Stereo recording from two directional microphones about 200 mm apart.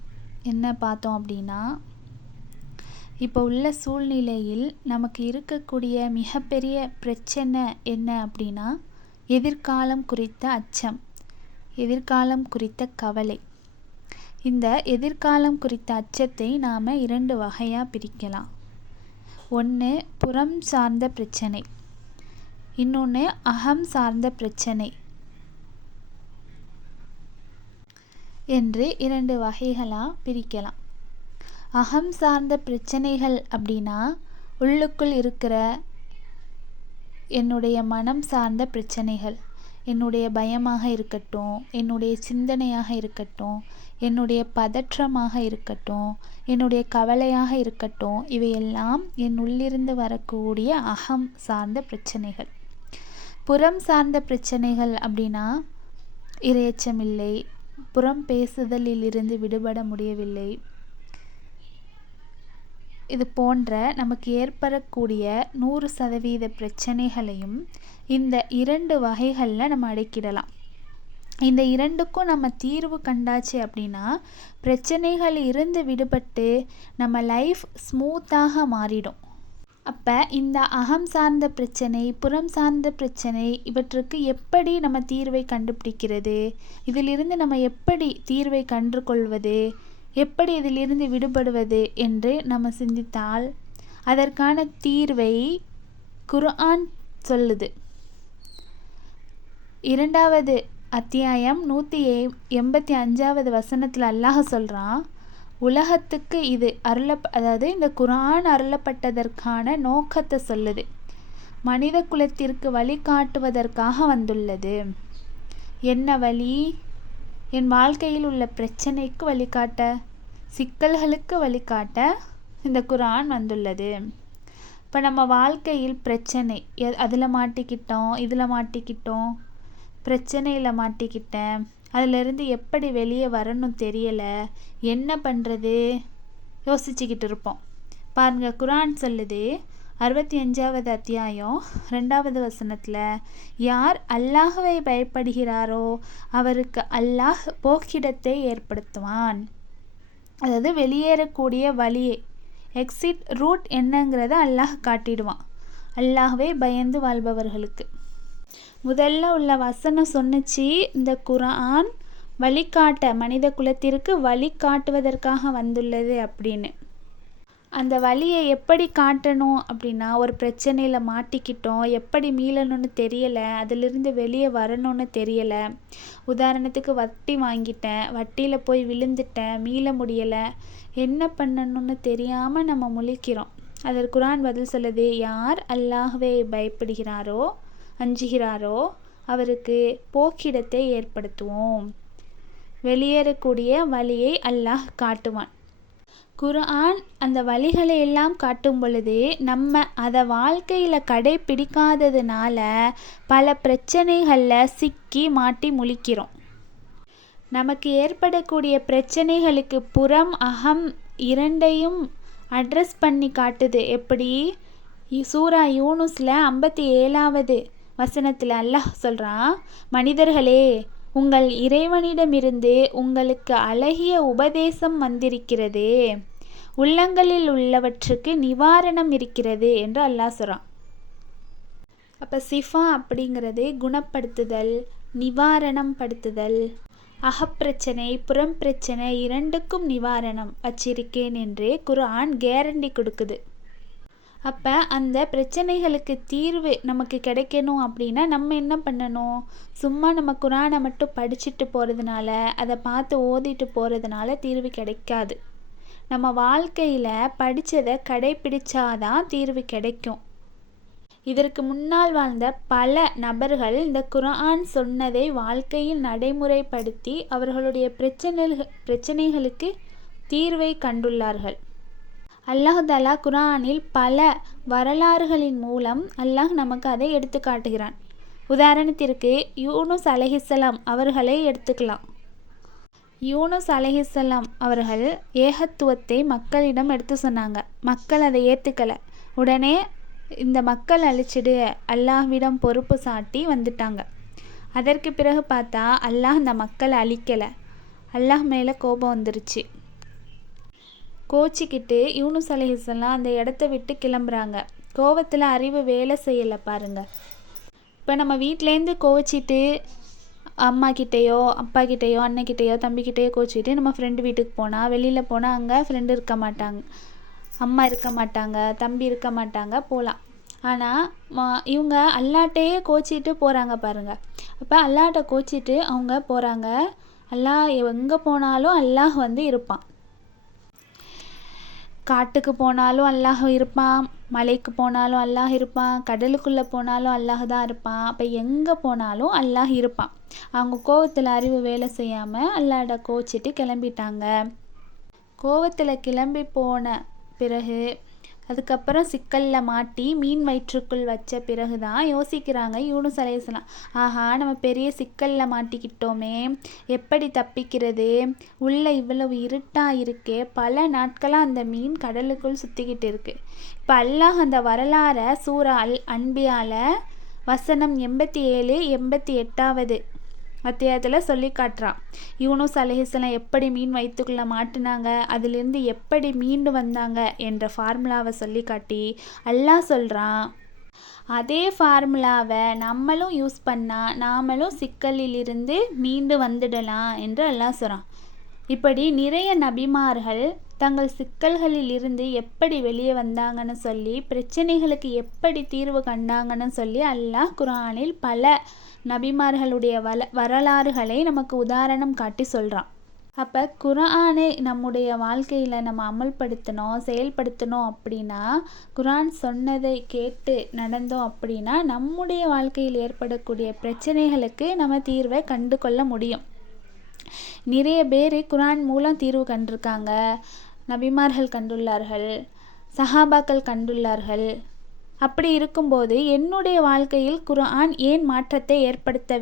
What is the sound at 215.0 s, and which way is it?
A woman's voice, 30° left (ahead or behind).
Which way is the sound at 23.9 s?
40° left (ahead or behind).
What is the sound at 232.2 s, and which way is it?
A woman's voice, 35° left (ahead or behind).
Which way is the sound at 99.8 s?
35° left (ahead or behind).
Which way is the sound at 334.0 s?
40° left (ahead or behind).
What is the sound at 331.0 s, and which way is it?
Speech, 30° left (ahead or behind).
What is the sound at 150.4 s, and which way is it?
Speech, 35° left (ahead or behind).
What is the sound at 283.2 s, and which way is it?
Speech, 30° left (ahead or behind).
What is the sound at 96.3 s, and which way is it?
A woman's voice, 35° left (ahead or behind).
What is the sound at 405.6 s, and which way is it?
Speech, 30° left (ahead or behind).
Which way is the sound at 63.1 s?
40° left (ahead or behind).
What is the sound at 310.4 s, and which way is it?
A woman's voice, 40° left (ahead or behind).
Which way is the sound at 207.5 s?
35° left (ahead or behind).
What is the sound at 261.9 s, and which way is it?
A woman's voice, 30° left (ahead or behind).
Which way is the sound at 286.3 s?
40° left (ahead or behind).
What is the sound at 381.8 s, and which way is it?
A woman's voice, 35° left (ahead or behind).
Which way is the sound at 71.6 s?
40° left (ahead or behind).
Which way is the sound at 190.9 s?
40° left (ahead or behind).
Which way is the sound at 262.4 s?
35° left (ahead or behind).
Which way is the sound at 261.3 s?
30° left (ahead or behind).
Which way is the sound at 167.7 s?
35° left (ahead or behind).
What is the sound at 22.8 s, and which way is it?
A woman's voice, 45° left (ahead or behind).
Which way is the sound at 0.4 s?
40° left (ahead or behind).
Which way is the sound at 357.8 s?
40° left (ahead or behind).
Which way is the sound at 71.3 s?
45° left (ahead or behind).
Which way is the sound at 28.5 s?
40° left (ahead or behind).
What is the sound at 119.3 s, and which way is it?
Speech, 35° left (ahead or behind).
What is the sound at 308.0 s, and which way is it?
Speech, 35° left (ahead or behind).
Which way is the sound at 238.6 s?
35° left (ahead or behind).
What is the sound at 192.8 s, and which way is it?
A woman's voice, 40° left (ahead or behind).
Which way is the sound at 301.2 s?
35° left (ahead or behind).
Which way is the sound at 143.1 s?
40° left (ahead or behind).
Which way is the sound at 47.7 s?
40° left (ahead or behind).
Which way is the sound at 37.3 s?
40° left (ahead or behind).